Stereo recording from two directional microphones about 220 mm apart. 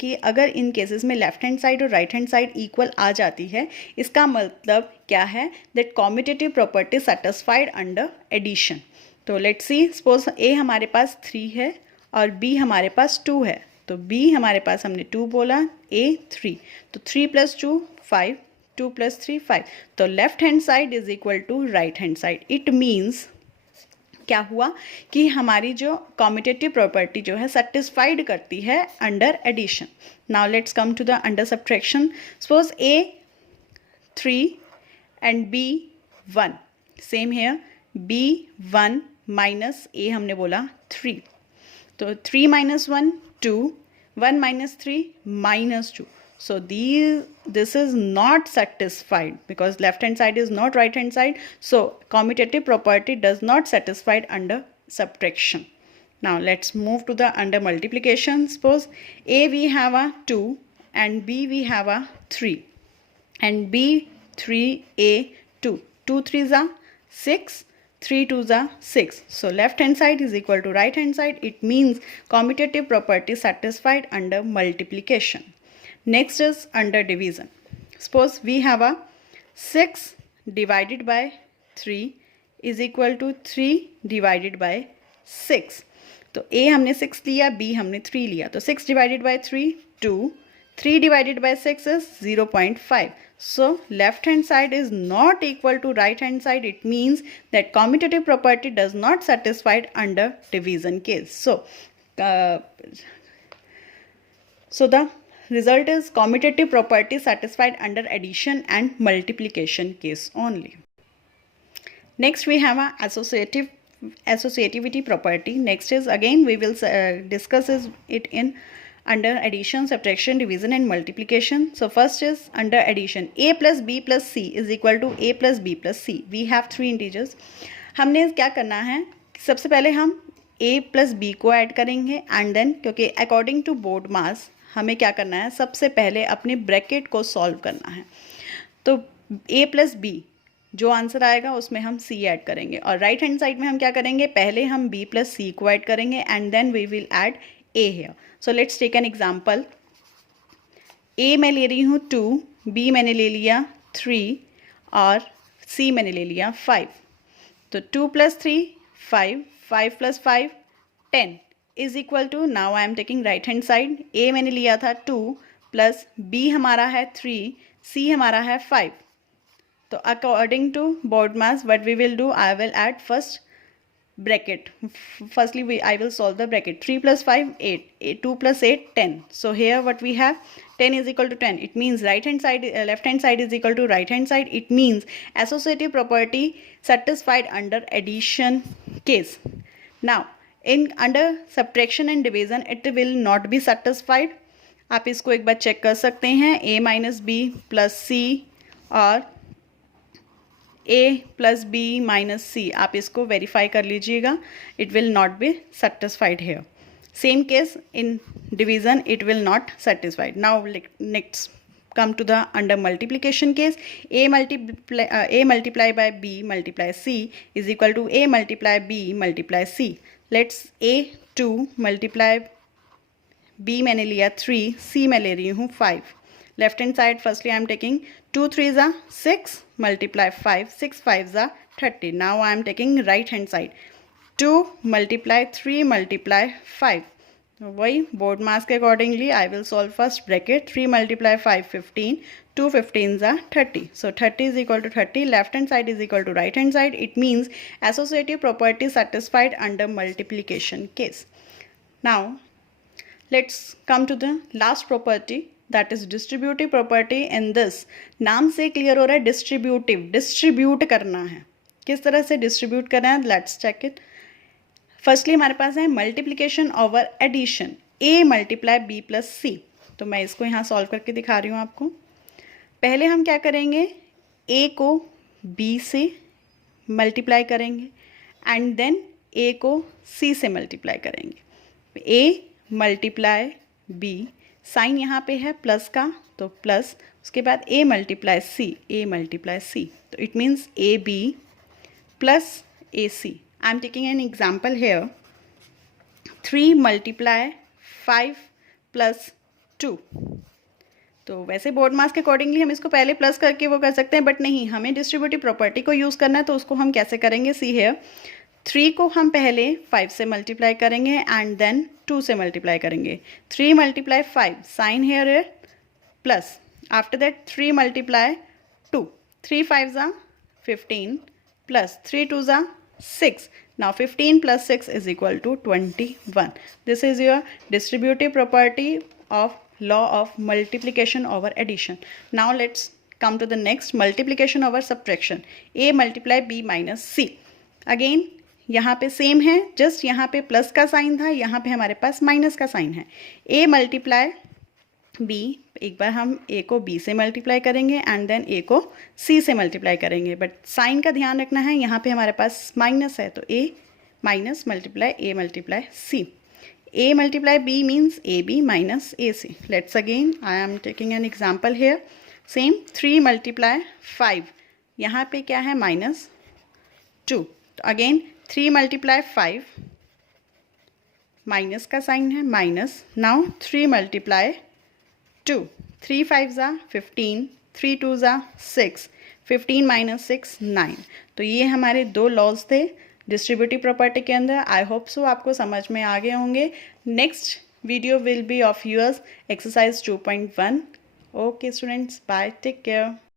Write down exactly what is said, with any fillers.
कि अगर इन केसेस में लेफ्ट हैंड साइड और राइट हैंड साइड इक्वल आ जाती है, इसका मतलब क्या है, that commutative property satisfied under addition. तो लेट्स सी, सपोज ए हमारे पास थ्री है और बी हमारे पास टू है, तो बी हमारे पास हमने टू बोला, ए थ्री, तो three plus two five, two plus three five, तो left hand side is equal to right hand side. It means क्या हुआ कि हमारी जो कॉम्यूटेटिव प्रॉपर्टी जो है सेटिस्फाइड करती है under addition. Now let's come to the under subtraction. Suppose A three and B one, same here B one minus ए हमने बोला थ्री, तो three minus one two, one minus three minus two, so these this is not satisfied because left hand side is not right hand side, so commutative property does not satisfied under subtraction. Now let's move to the under multiplication. Suppose a we have a two and b we have a three and b three a two, two threes are six, three twos are six, so left hand side is equal to right hand side. It means commutative property satisfied under multiplication. Next is under division. Suppose we have a six divided by three is equal to three divided by six. तो a हमने six लिया, b हमने three लिया, तो six divided by three two, three divided by six is zero point five. So left hand side is not equal to right hand side. It means that commutative property does not satisfied under division case. So, uh, so the result is commutative property satisfied under addition and multiplication case only. Next we have a associative associativity property. Next is again we will uh, discuss is it in under addition, subtraction, division and multiplication. So first is under addition. A plus b plus c is equal to a plus b plus c. We have three integers. हमने क्या करना है, सबसे पहले हम a plus b को add करेंगे and then क्योंकि according to board mass हमें क्या करना है, सबसे पहले अपने ब्रैकेट को सॉल्व करना है। तो a प्लस बी जो आंसर आएगा उसमें हम c ऐड करेंगे और राइट हैंड साइड में हम क्या करेंगे, पहले हम b प्लस सी को ऐड करेंगे and then we will add a hair. So let's take an example. a मैं ले रही हूँ टू, b मैंने ले लिया थ्री और c मैंने ले लिया फाइव। तो two plus three five, five plus five ten is equal to, now I am taking right hand side, a मैंने लिया था टू प्लस b हमारा है थ्री, c हमारा है फाइव। तो according to board mass what we will do, I will add first bracket, firstly we I will solve the bracket, three plus five eight, two plus eight ten, so here what we have ten is equal to ten. It means right hand side, uh, left hand side is equal to right hand side. It means associative property satisfied under addition case. Now in under subtraction and division it will not be satisfied. आप इसको एक बार check कर सकते हैं, a minus B plus सी और ए plus B minus सी, आप इसको verify कर लीजिएगा, it will not be satisfied hair. Same case in division, it will not satisfied. Now next come to the under multiplication case. A multiply uh, A multiply by B multiply C is equal to A multiply B multiply C. Let's A two multiply B मैंने लिया three, C मैं ले रही हूँ five. Left hand side firstly I am taking two threes are six multiply five, six fives are thirty. Now I am taking right hand side two multiply three multiply five. वही board मास के accordingly I will solve first bracket. Three multiply five fifteen, to fifteen ज़ा thirty. So thirty is equal to thirty. Left hand side is equal to right hand side. It means associative property satisfied under multiplication case. Now let's come to the last property, that is distributive property. In this नाम से clear हो रहा है distributive, distribute करना है. किस तरह से डिस्ट्रीब्यूट करना है, लेट्स चेक इट. फर्स्टली हमारे पास है multiplication over addition. A multiply B plus सी. तो मैं इसको यहाँ सॉल्व करके दिखा रही हूँ आपको. पहले हम क्या करेंगे, ए को बी से मल्टीप्लाई करेंगे एंड देन ए को सी से मल्टीप्लाई करेंगे. ए मल्टीप्लाई बी, साइन यहाँ पे है प्लस का तो प्लस, उसके बाद A multiply C, A multiply C. तो it means A B plus A C. I am taking an example here. three multiply five plus two. तो वैसे बोर्ड मास के अकॉर्डिंगली हम इसको पहले प्लस करके वो कर सकते हैं, बट नहीं, हमें डिस्ट्रीब्यूटिव प्रॉपर्टी को यूज़ करना है. तो उसको हम कैसे करेंगे, सी हेयर. थ्री को हम पहले फाइव से मल्टीप्लाई करेंगे एंड देन टू से मल्टीप्लाई करेंगे. Three multiply five, sign hair है plus. After that three multiply two, three five ज़ा फिफ्टीन प्लस थ्री टू ज़ा six. Now fifteen plus six is equal to twenty-one. This is your distributive property of law of multiplication over addition. Now let's come to the next, multiplication over subtraction. A multiply B minus C. Again यहाँ पे same है, just यहाँ पे plus का sign था, यहाँ पे हमारे पास माइनस का साइन है. A multiply B, एक बार हम A को B से मल्टीप्लाई करेंगे एंड देन A को C से मल्टीप्लाई करेंगे, बट साइन का ध्यान रखना है, यहाँ पे हमारे पास माइनस है. तो A minus multiply A multiply C. A multiply B means A B minus A C. Let's again I am taking an example hair. Same three multiply five, यहाँ पे क्या है माइनस टू. तो again three multiply five, minus का sign है minus. Now three multiply two, three five ज़ा fifteen, three to ज़ा six, fifteen minus six nine. तो ये हमारे दो लॉज थे डिस्ट्रीब्यूटिव प्रॉपर्टी के अंदर. आई होप सो आपको समझ में आ गए होंगे. Next video will be of yours exercise two point one. Okay students, bye, take care.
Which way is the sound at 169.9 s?
40° left (ahead or behind).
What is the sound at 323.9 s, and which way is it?
A woman's voice, 40° left (ahead or behind).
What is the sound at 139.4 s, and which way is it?
Speech, 40° left (ahead or behind).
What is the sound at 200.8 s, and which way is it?
A woman's voice, 40° left (ahead or behind).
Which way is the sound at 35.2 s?
40° left (ahead or behind).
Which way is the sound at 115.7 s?
40° left (ahead or behind).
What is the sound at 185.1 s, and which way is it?
A woman's voice, 40° left (ahead or behind).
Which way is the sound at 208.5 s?
45° left (ahead or behind).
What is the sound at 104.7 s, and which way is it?
Speech, 35° left (ahead or behind).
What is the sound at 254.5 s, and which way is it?
Speech, 40° left (ahead or behind).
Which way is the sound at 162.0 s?
40° left (ahead or behind).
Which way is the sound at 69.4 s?
40° left (ahead or behind).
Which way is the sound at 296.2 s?
45° left (ahead or behind).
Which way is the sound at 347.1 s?
40° left (ahead or behind).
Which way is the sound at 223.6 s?
45° left (ahead or behind).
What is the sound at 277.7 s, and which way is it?
A woman's voice, 40° left (ahead or behind).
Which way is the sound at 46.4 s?
40° left (ahead or behind).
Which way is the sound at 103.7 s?
35° left (ahead or behind).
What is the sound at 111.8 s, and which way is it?
Speech, 40° left (ahead or behind).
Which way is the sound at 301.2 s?
40° left (ahead or behind).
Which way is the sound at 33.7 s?
40° left (ahead or behind).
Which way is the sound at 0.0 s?
40° left (ahead or behind).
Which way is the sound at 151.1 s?
40° left (ahead or behind).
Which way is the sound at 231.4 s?
45° left (ahead or behind).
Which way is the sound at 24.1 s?
40° left (ahead or behind).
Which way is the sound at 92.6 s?
40° left (ahead or behind).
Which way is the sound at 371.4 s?
40° left (ahead or behind).